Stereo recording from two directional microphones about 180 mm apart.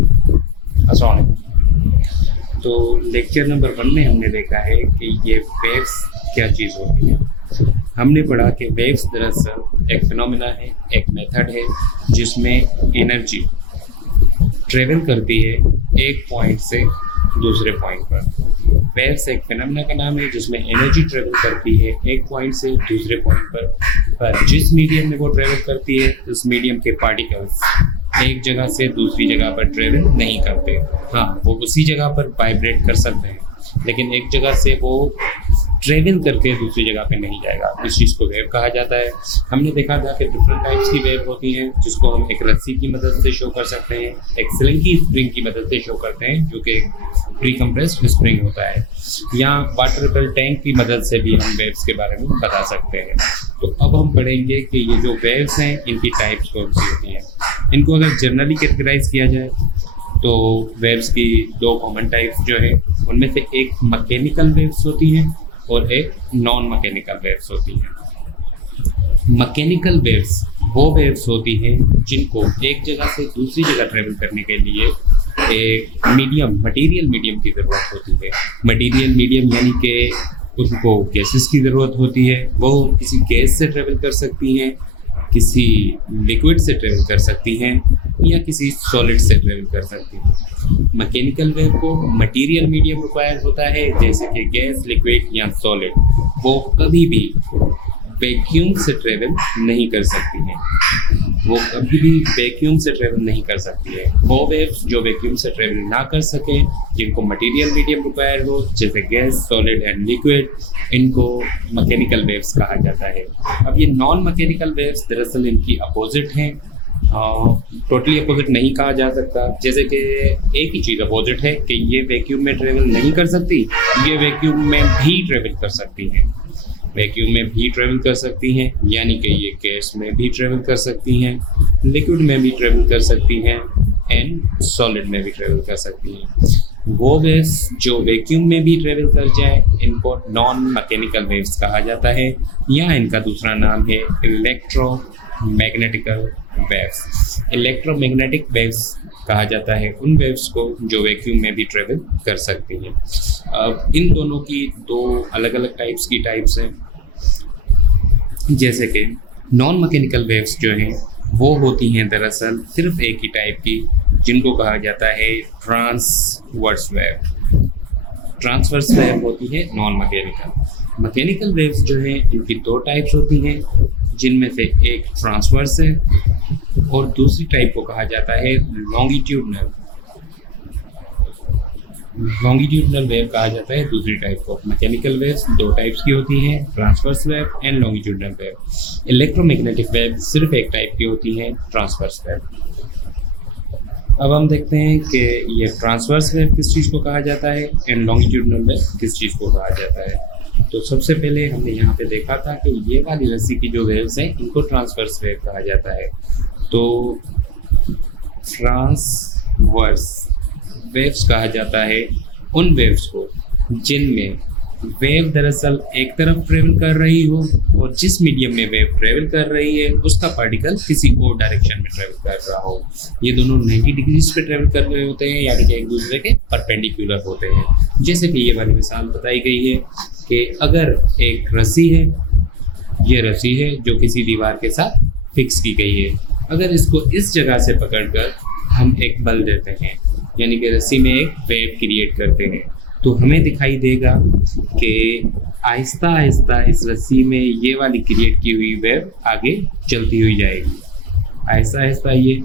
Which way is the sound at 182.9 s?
35° right (ahead or behind).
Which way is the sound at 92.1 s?
35° right (ahead or behind).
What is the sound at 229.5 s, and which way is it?
Speech, 30° right (ahead or behind).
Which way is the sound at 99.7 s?
35° right (ahead or behind).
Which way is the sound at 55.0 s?
40° right (ahead or behind).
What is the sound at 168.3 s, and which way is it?
Speech, 45° right (ahead or behind).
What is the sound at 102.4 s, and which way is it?
Speech, 40° right (ahead or behind).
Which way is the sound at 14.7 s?
40° right (ahead or behind).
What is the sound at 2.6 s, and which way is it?
Speech, 45° right (ahead or behind).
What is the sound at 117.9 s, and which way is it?
Speech, 45° right (ahead or behind).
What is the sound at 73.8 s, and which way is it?
Speech, 40° right (ahead or behind).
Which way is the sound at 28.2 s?
35° right (ahead or behind).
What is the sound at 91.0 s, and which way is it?
Speech, 35° right (ahead or behind).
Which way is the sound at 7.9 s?
50° right (ahead or behind).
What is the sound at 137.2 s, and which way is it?
Speech, 35° right (ahead or behind).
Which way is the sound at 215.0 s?
45° right (ahead or behind).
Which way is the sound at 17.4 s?
35° right (ahead or behind).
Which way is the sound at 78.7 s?
40° right (ahead or behind).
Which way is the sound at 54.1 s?
30° right (ahead or behind).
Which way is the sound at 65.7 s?
35° right (ahead or behind).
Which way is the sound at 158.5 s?
40° right (ahead or behind).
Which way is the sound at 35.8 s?
35° right (ahead or behind).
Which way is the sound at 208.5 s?
45° right (ahead or behind).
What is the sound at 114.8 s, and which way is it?
Speech, 35° right (ahead or behind).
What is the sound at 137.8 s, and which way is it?
Speech, 35° right (ahead or behind).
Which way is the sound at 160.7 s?
50° right (ahead or behind).